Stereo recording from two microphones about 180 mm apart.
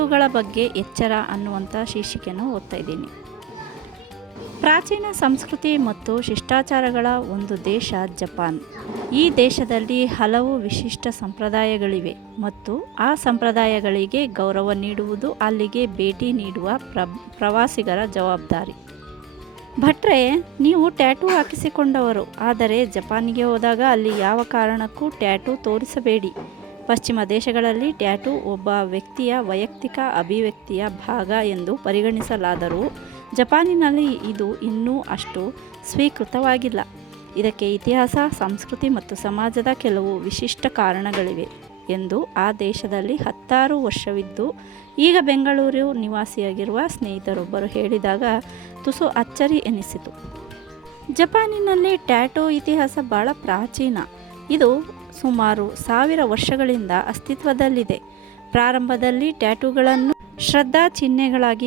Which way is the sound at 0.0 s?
50° right (ahead or behind).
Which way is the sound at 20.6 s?
50° right (ahead or behind).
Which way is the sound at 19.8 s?
50° right (ahead or behind).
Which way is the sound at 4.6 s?
50° right (ahead or behind).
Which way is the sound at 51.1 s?
50° right (ahead or behind).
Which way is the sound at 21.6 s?
45° right (ahead or behind).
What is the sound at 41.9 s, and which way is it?
A woman's voice, 50° right (ahead or behind).